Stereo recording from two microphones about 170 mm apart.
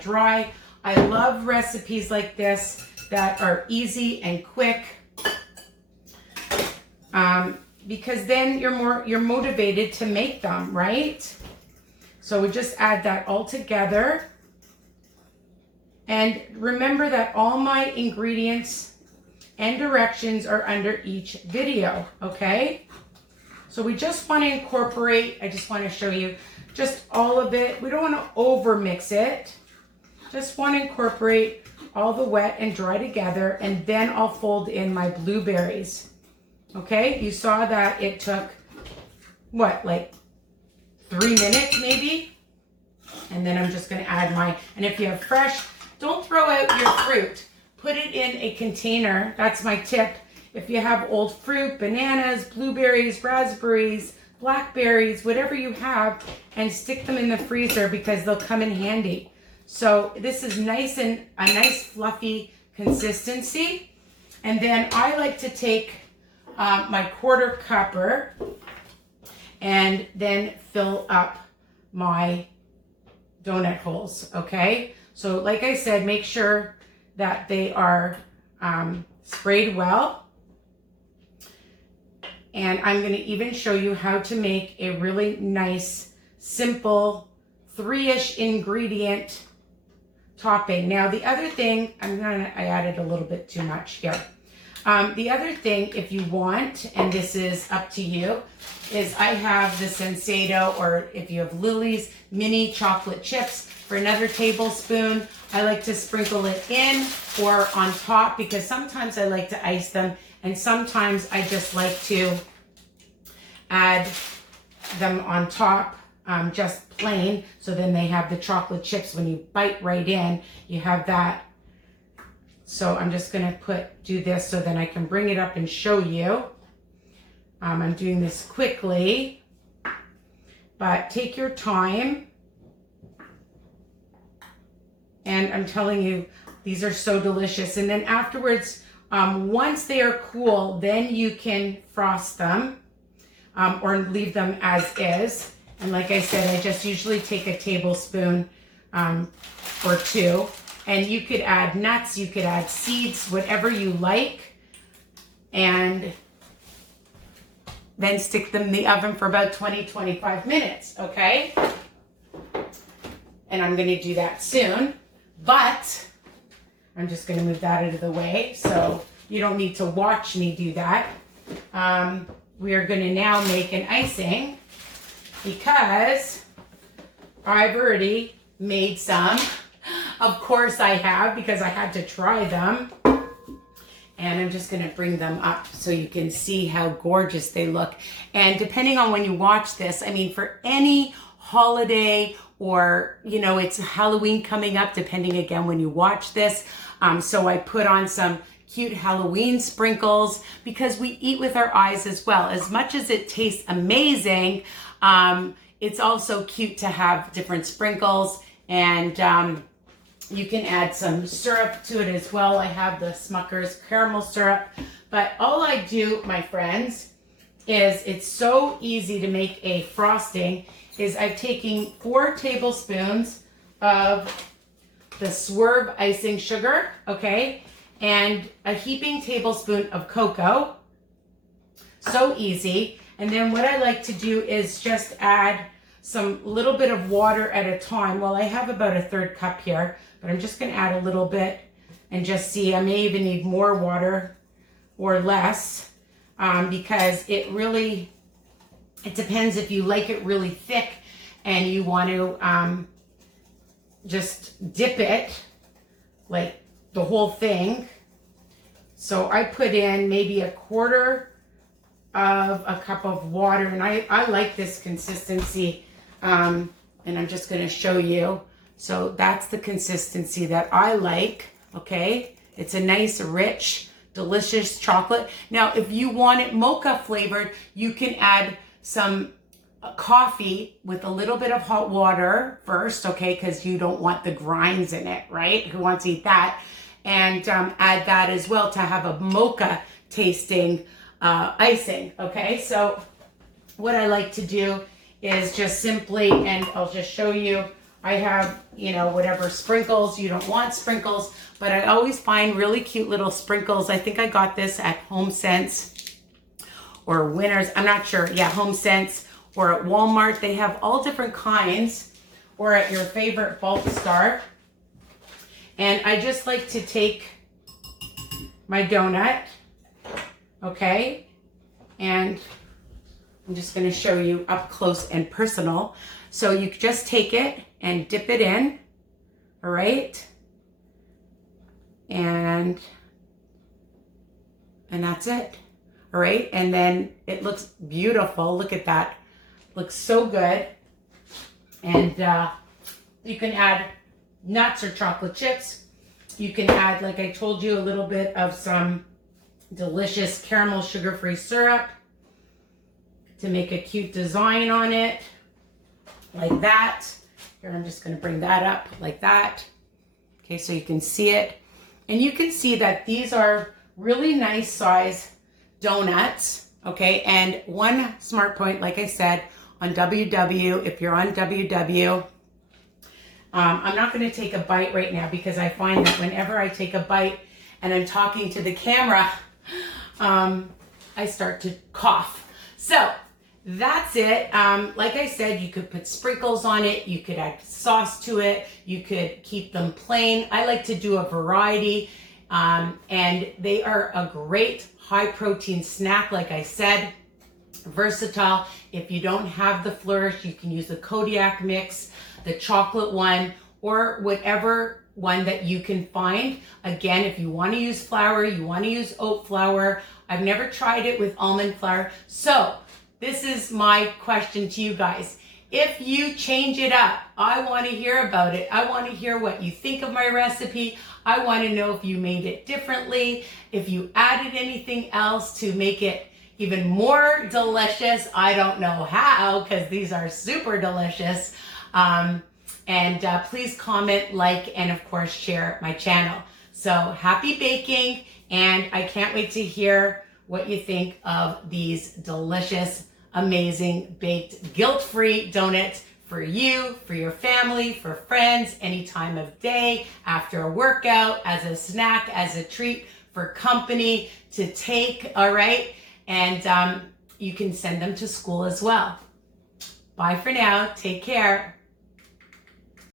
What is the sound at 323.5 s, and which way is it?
Speech, 25° right (ahead or behind).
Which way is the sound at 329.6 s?
15° right (ahead or behind).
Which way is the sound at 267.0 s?
20° right (ahead or behind).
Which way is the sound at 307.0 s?
10° right (ahead or behind).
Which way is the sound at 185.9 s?
25° right (ahead or behind).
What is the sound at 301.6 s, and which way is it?
Speech, 15° right (ahead or behind).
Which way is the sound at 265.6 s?
15° right (ahead or behind).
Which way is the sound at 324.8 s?
20° right (ahead or behind).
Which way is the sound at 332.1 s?
15° right (ahead or behind).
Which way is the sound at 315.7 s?
10° right (ahead or behind).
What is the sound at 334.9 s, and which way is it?
Speech, 20° right (ahead or behind).